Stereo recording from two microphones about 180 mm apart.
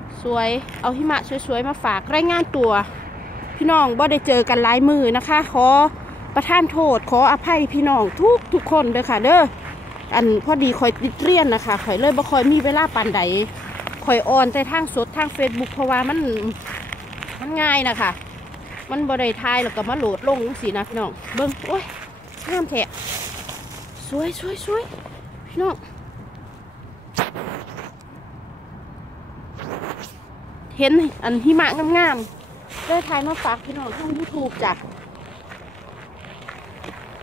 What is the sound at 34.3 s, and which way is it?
Speech, 15° left (ahead or behind).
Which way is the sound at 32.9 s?
25° left (ahead or behind).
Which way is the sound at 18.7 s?
5° left (ahead or behind).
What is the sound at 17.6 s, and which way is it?
Speech, 10° left (ahead or behind).